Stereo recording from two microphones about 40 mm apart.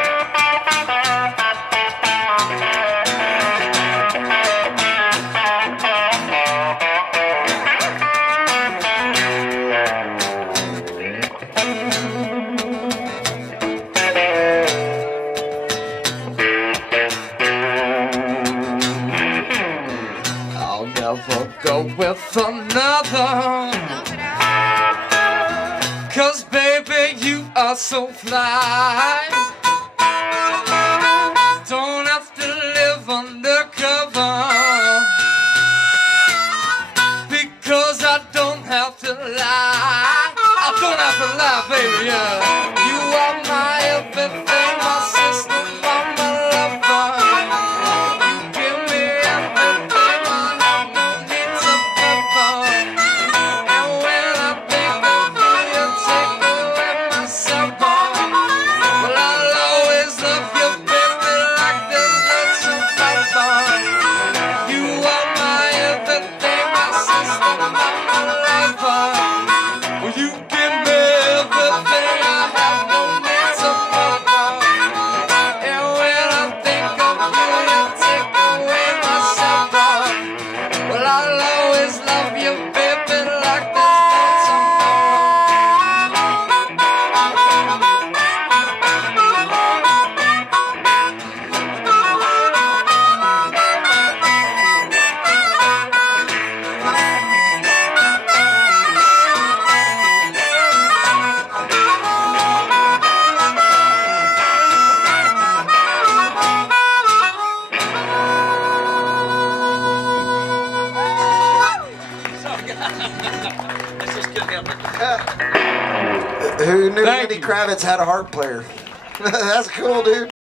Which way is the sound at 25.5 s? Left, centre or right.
Centre.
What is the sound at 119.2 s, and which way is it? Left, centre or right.
Speech, centre.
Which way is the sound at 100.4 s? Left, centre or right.
Centre.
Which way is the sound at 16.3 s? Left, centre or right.
Centre.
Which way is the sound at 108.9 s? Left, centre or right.
Centre.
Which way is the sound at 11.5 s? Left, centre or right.
Centre.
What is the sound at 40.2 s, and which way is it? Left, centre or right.
Music, centre.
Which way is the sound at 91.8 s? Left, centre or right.
Centre.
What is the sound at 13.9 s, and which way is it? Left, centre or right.
Music, centre.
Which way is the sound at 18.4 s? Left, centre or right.
Centre.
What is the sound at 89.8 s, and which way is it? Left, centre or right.
Music, right.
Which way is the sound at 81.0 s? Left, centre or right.
Right.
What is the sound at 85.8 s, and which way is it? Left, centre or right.
Harmonica, centre.